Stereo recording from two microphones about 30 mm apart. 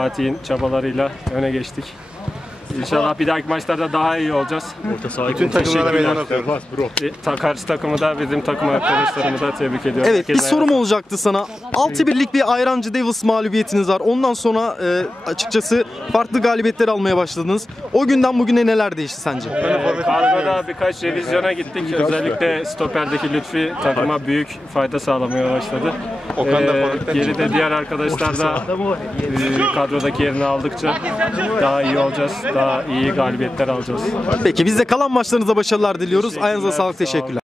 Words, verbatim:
Fatih'in çabalarıyla öne geçtik. İnşallah bir dahaki maçlarda daha iyi olacağız. Bütün takımlara meydan okuyorum. E, karşı takımı da bizim takım arkadaşlarımı da tebrik ediyorum. Evet, bir sorum olacaktı sana. altı birlik bir Ayrancı Devils mağlubiyetiniz var. Ondan sonra e, açıkçası farklı galibiyetler almaya başladınız. O günden bugüne neler değişti sence? E, Kargo'da birkaç revizyona gittik. Özellikle stoperdeki Lütfi takıma büyük fayda sağlamaya başladı. E, geride diğer arkadaşlar da e, kadrodaki yerini aldıkça daha iyi olacağız. Daha iyi galibiyetler alacağız. Peki biz de kalan maçlarınıza başarılar diliyoruz. Ayağınıza sağlık, teşekkürler.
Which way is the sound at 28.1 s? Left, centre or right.
Left.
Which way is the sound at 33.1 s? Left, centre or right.
Centre.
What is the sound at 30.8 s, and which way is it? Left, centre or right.
A man's voice, right.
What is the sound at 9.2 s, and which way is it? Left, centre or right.
A man's voice, right.